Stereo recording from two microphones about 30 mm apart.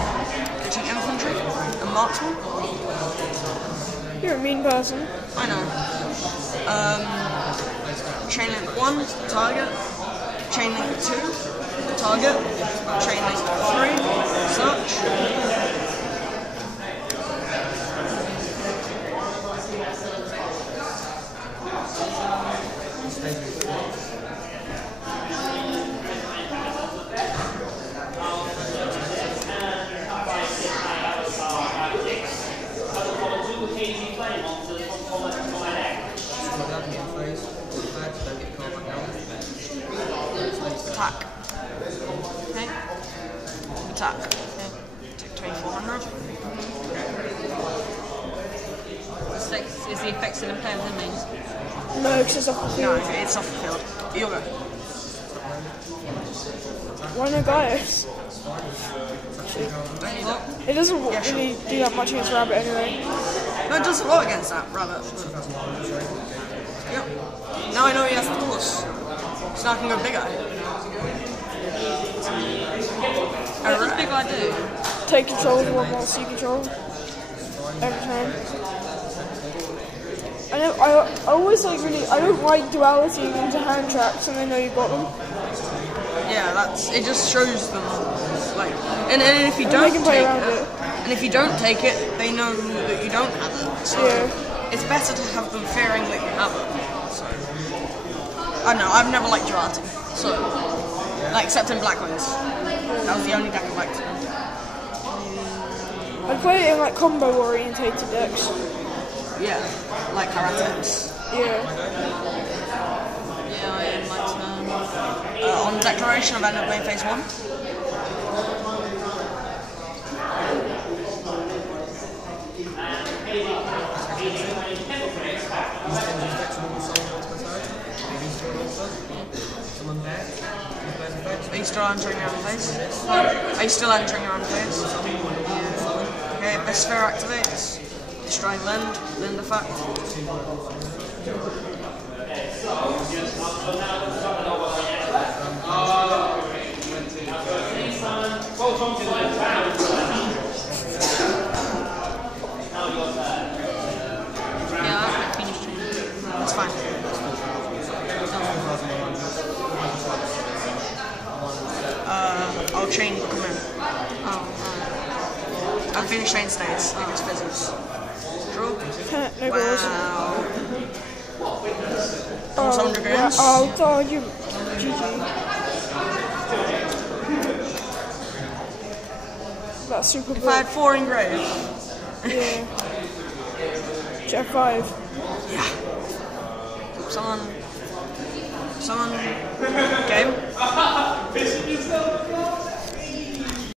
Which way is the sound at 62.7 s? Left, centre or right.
Centre.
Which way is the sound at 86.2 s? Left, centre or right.
Centre.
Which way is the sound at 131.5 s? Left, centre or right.
Centre.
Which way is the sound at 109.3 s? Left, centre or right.
Right.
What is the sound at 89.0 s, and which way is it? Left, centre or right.
Speech, centre.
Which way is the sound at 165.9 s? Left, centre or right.
Right.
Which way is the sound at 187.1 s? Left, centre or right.
Centre.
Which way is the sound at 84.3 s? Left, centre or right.
Left.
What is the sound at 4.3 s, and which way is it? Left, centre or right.
A woman's voice, left.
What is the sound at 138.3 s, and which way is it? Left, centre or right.
Speech, centre.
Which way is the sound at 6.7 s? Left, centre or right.
Right.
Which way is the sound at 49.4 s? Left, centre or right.
Right.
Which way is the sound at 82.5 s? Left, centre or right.
Left.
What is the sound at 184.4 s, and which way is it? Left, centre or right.
Speech, left.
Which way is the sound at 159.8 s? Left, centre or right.
Centre.